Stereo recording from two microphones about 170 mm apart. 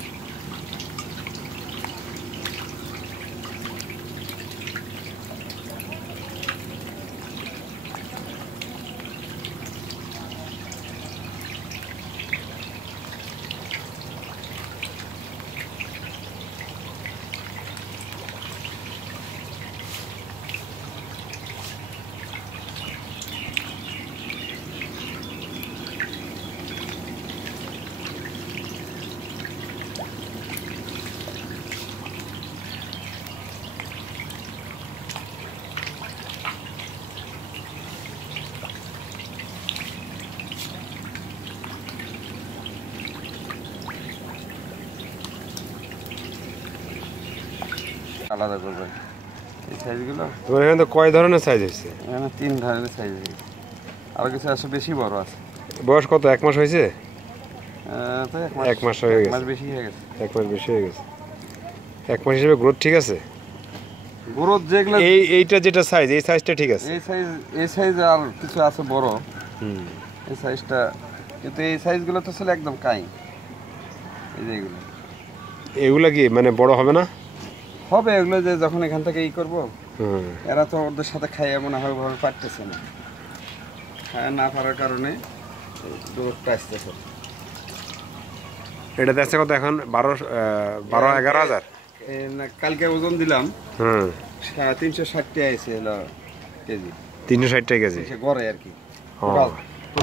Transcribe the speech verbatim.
আলাদা করবেন এই সাইজগুলো। তোমার এখানে তো কয় ধরনের সাইজ হয়েছে? এখানে তিন ধরনের সাইজ হয়েছে, আর কিছু আছে বেশি বড় আছে। বয়স কত? এক মাস হয়েছে? এক মাস হয়ে গেছে। এক মাস বেশি হয়ে গেছে। এক মাস বেশি হয়ে গেছে। এক মাস হিসেবে গ্রোথ ঠিক আছে? গ্রোথ যেগুলো এই এইটা যেটা সাইজ, এই সাইজটা ঠিক আছে। এই সাইজ এই সাইজ আর কিছু আছে বড়। হুম এই সাইজটা, কিন্তু এই সাইজগুলো তো আসলে একদম কাই। এই যে এগুলো এগুলা কি মানে বড় হবে না? হবে এগুলো, যে যখন এখান থেকে ই করবো এরা তো ওদের সাথে খাইয়ে মনে হয় ভাবে পারতেছে না, খায় না পারার কারণে গ্রোথটা আসতেছে। এটা দেখছে কত এখন? বারো বারো এগারো হাজার। কালকে ওজন দিলাম হুম তিনশো ষাট টাকা আছে কেজি। তিনশো ষাট টাকা কেজি গড়ে আর কি।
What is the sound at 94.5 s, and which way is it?
Speech, 60° left (ahead or behind).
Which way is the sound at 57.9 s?
20° right (ahead or behind).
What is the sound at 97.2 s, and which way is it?
Speech, 5° left (ahead or behind).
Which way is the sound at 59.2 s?
15° right (ahead or behind).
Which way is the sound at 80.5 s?
20° left (ahead or behind).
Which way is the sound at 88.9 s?
5° left (ahead or behind).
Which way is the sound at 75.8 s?
Centre (ahead or behind).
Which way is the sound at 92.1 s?
50° left (ahead or behind).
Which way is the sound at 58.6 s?
10° left (ahead or behind).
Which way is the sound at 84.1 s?
60° left (ahead or behind).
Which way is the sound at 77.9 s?
10° right (ahead or behind).